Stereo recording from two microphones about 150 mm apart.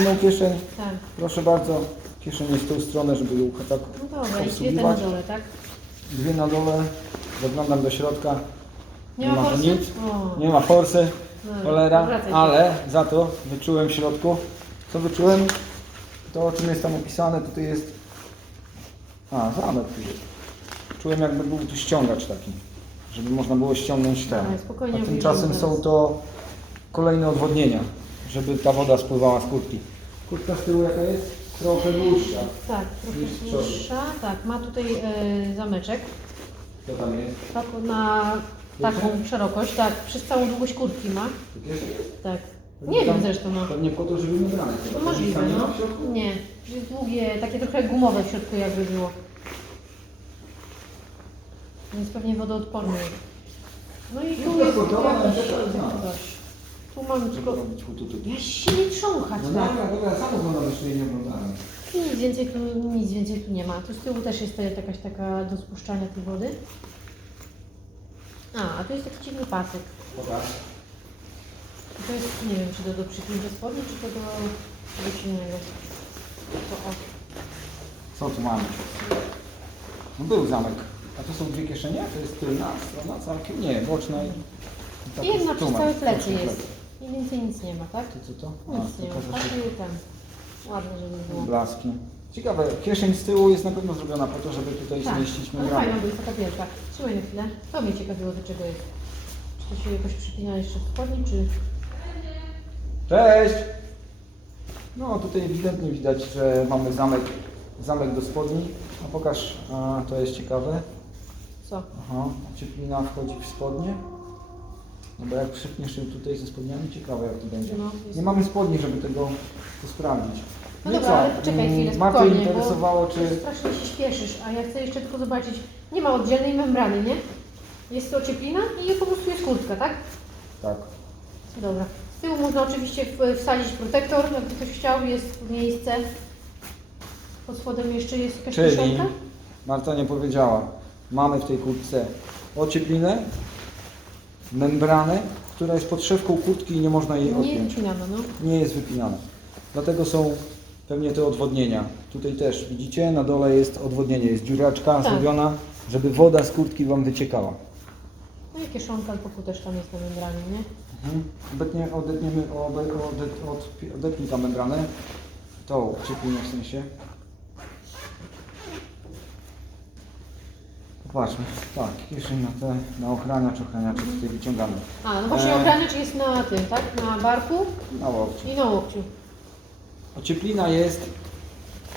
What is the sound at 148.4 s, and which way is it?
A man's voice, 10° right (ahead or behind).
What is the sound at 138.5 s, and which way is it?
A man's voice, centre (ahead or behind).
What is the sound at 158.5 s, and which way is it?
A woman's voice, 20° left (ahead or behind).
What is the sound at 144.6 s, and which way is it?
A man's voice, 10° right (ahead or behind).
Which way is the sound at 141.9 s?
Centre (ahead or behind).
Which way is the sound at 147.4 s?
30° left (ahead or behind).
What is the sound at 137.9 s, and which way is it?
A woman's voice, 25° left (ahead or behind).